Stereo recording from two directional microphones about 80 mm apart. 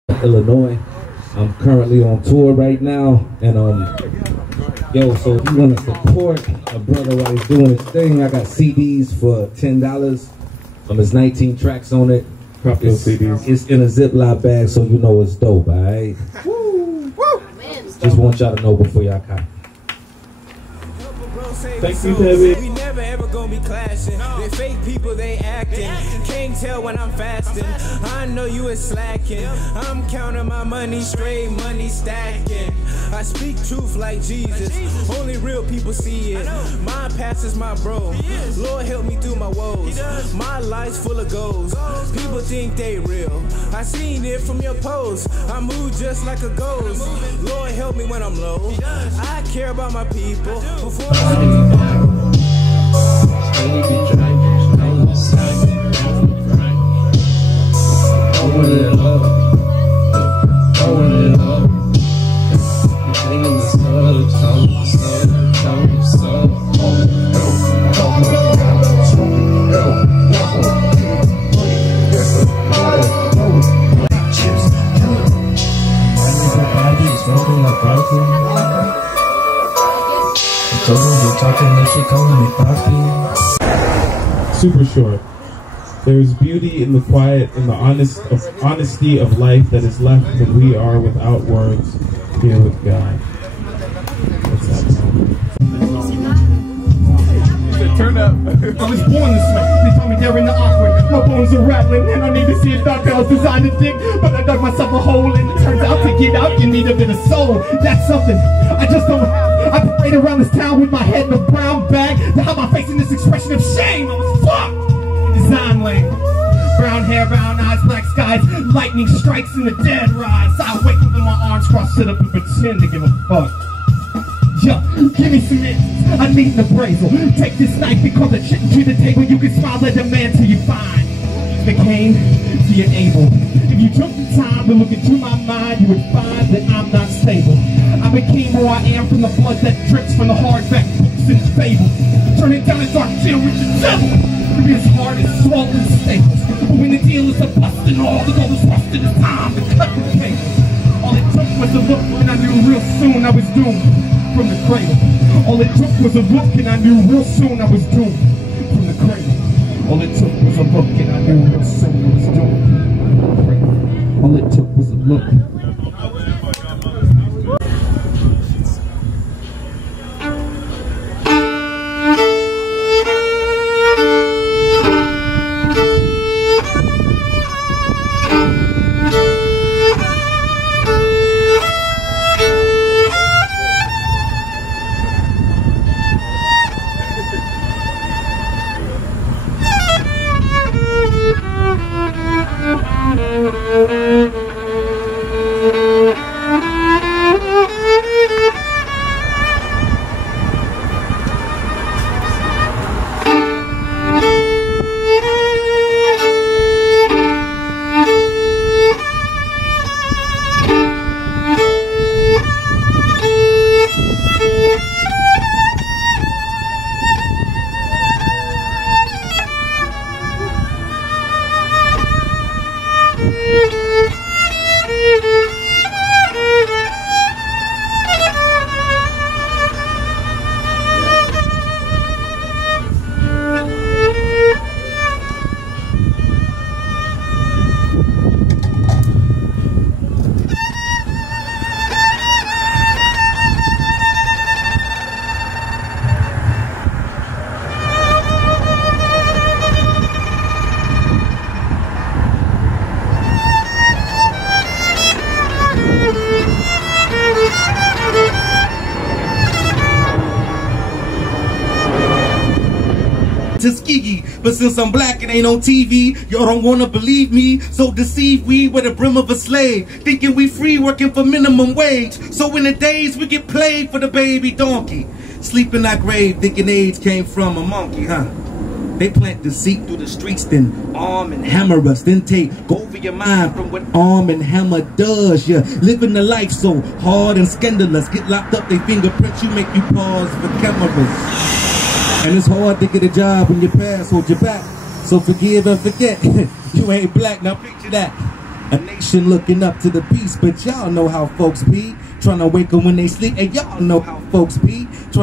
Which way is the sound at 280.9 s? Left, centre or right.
Centre.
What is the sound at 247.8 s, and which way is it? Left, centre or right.
Music, centre.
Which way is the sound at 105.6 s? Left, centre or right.
Left.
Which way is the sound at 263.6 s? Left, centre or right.
Left.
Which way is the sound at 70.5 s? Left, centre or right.
Left.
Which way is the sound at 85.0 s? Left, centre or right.
Left.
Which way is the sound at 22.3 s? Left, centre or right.
Centre.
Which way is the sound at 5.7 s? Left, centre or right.
Left.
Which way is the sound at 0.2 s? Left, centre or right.
Centre.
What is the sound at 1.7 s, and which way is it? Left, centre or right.
Speech, left.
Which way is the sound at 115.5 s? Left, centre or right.
Left.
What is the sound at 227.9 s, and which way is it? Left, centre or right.
Violin, centre.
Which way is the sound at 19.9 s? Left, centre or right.
Left.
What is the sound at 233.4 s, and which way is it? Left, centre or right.
Music, centre.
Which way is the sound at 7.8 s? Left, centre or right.
Left.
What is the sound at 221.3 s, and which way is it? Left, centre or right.
Music, centre.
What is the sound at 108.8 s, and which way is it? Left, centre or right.
Speech, left.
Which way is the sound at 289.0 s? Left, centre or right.
Left.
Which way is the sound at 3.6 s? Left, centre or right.
Left.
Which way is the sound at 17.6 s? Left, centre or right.
Left.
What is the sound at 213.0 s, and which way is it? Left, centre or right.
Violin, centre.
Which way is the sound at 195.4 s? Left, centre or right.
Centre.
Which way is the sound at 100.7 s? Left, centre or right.
Left.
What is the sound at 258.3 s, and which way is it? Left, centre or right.
Music, centre.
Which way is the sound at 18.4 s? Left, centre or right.
Centre.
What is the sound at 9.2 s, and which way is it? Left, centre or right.
Speech, centre.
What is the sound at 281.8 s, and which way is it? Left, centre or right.
A man's voice, left.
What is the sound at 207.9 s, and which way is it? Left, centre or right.
Music, centre.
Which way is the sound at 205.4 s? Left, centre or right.
Centre.